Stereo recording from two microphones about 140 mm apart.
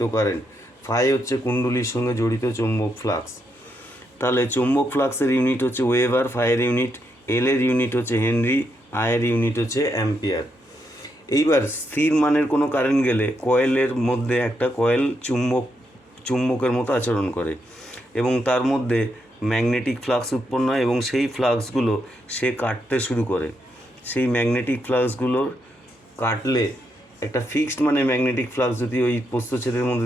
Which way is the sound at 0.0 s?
20° left (ahead or behind).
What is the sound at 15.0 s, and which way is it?
Speech, 5° left (ahead or behind).